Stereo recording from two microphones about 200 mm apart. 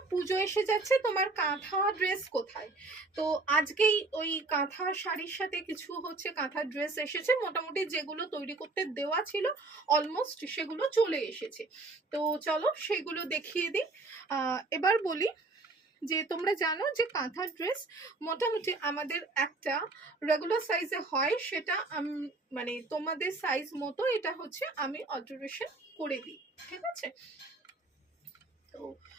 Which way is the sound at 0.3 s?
10° left (ahead or behind).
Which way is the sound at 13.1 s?
10° left (ahead or behind).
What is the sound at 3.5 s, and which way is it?
Speech, 5° left (ahead or behind).